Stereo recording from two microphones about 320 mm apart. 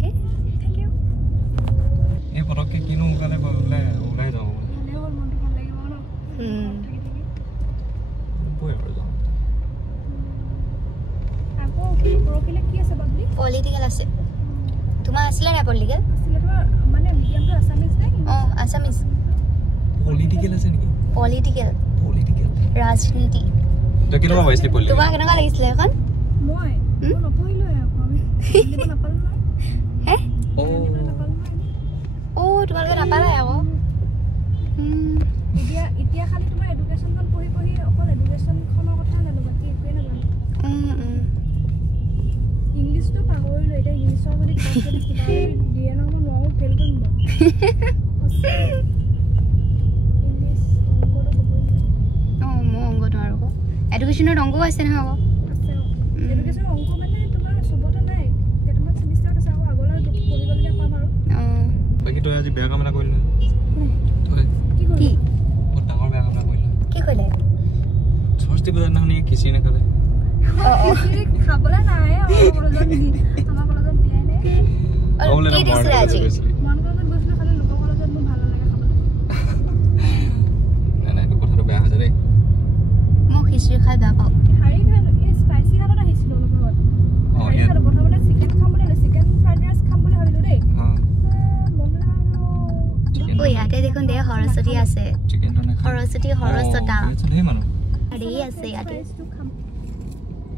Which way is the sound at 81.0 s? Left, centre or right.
Centre.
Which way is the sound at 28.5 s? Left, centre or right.
Right.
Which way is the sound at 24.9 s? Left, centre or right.
Centre.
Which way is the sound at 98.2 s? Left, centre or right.
Centre.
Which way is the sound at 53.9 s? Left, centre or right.
Centre.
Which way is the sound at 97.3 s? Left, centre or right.
Centre.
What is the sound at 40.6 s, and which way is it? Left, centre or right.
Music, centre.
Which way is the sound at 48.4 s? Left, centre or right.
Centre.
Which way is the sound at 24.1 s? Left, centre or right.
Centre.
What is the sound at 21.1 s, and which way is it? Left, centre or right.
Speech, centre.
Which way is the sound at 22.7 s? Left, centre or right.
Centre.